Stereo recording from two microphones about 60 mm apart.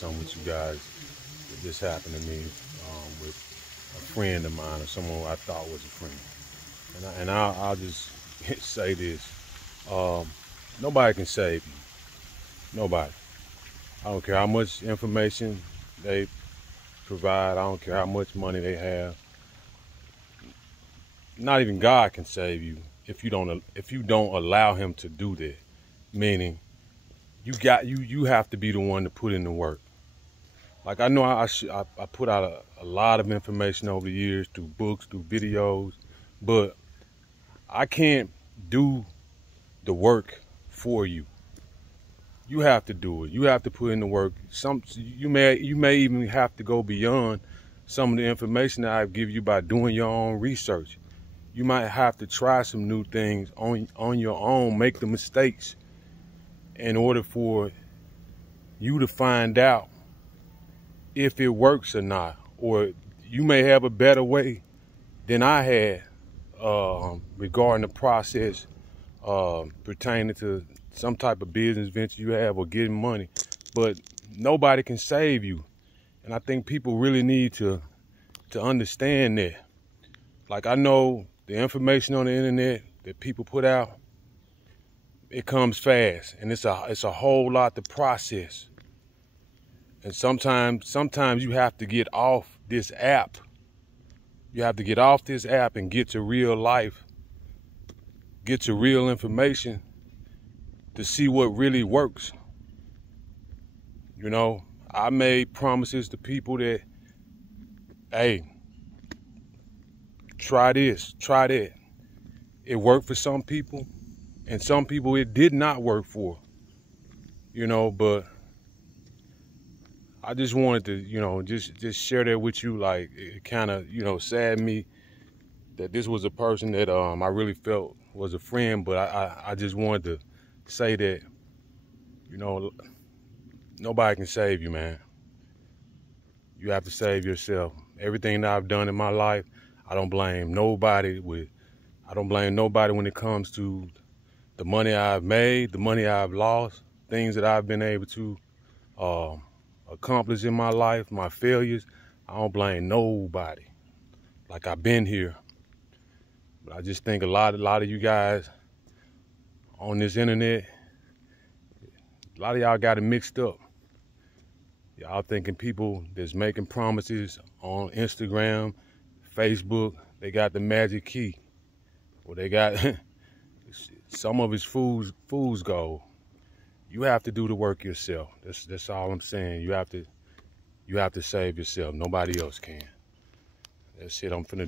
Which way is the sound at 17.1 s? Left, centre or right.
Centre.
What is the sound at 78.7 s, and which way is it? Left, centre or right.
Speech, left.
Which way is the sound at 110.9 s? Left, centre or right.
Centre.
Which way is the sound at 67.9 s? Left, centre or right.
Left.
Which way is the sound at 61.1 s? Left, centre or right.
Left.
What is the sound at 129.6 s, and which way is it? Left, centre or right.
Speech, left.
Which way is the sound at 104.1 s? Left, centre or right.
Centre.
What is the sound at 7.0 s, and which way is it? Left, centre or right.
Speech, centre.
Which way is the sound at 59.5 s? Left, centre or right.
Left.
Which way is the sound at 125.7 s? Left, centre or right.
Centre.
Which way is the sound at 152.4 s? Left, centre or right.
Left.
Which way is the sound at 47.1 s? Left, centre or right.
Left.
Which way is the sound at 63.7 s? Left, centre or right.
Left.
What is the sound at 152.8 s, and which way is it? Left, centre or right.
Speech, left.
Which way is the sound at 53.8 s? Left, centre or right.
Left.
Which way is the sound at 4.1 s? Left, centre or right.
Centre.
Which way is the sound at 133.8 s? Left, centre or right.
Centre.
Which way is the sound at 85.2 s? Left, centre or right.
Centre.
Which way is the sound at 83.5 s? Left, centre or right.
Left.